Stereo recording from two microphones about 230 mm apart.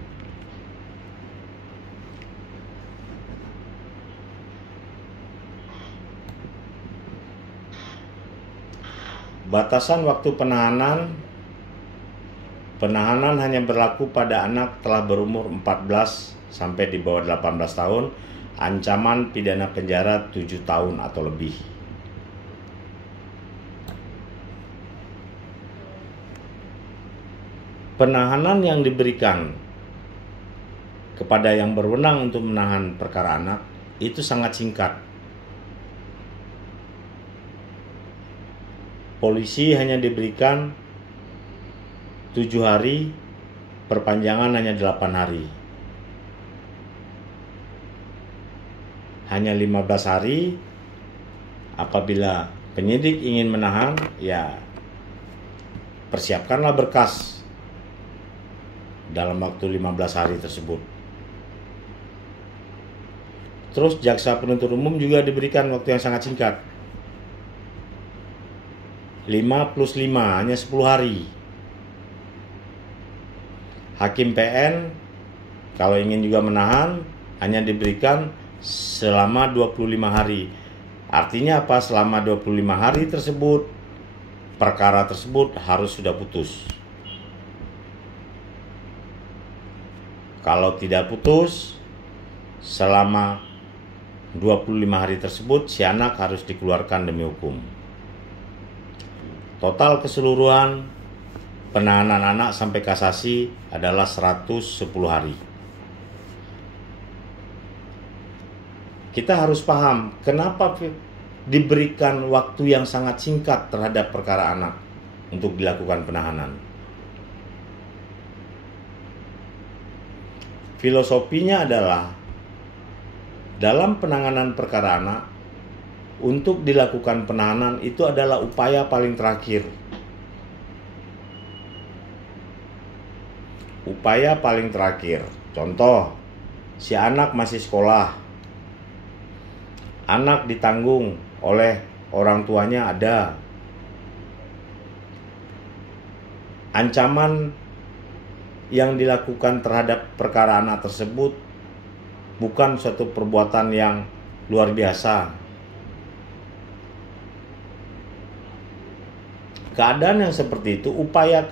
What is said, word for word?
Batasan waktu penahanan. Penahanan hanya berlaku pada anak telah berumur empat belas sampai di bawah delapan belas tahun. Ancaman pidana penjara tujuh tahun atau lebih. Penahanan yang diberikan kepada yang berwenang untuk menahan perkara anak itu sangat singkat. Polisi hanya diberikan tujuh hari, perpanjangan hanya delapan hari. Hanya lima belas hari apabila penyidik ingin menahan, ya persiapkanlah berkas dalam waktu lima belas hari tersebut. Terus jaksa penuntut umum juga diberikan waktu yang sangat singkat. lima plus lima, hanya sepuluh hari. Hakim P N kalau ingin juga menahan hanya diberikan selama dua puluh lima hari. Artinya apa? Selama dua puluh lima hari tersebut perkara tersebut harus sudah putus. Kalau tidak putus selama dua puluh lima hari tersebut, si anak harus dikeluarkan demi hukum. Total keseluruhan penahanan anak sampai kasasi adalah seratus sepuluh hari. Kita harus paham kenapa diberikan waktu yang sangat singkat terhadap perkara anak untuk dilakukan penahanan. Filosofinya adalah dalam penanganan perkara anak, untuk dilakukan penahanan itu adalah upaya paling terakhir. Upaya paling terakhir. Contoh, si anak masih sekolah. Anak ditanggung oleh orang tuanya ada. Ancaman yang dilakukan terhadap perkara anak tersebut bukan suatu perbuatan yang luar biasa. Keadaan yang seperti itu, upaya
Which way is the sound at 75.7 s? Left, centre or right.
Centre.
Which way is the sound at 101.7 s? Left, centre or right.
Centre.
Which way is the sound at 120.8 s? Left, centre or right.
Centre.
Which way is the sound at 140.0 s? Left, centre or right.
Centre.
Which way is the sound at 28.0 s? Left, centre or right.
Centre.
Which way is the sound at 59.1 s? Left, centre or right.
Centre.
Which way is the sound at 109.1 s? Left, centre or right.
Centre.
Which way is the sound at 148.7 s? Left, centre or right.
Centre.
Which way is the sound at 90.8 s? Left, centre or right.
Centre.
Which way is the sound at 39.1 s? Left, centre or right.
Centre.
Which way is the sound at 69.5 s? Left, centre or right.
Centre.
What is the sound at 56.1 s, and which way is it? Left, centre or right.
A man's voice, centre.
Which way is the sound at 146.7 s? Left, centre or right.
Centre.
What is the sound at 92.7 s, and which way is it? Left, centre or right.
Speech, centre.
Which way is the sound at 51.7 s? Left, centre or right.
Centre.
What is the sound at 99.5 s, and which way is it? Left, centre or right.
Speech, centre.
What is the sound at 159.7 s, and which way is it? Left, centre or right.
A man's voice, centre.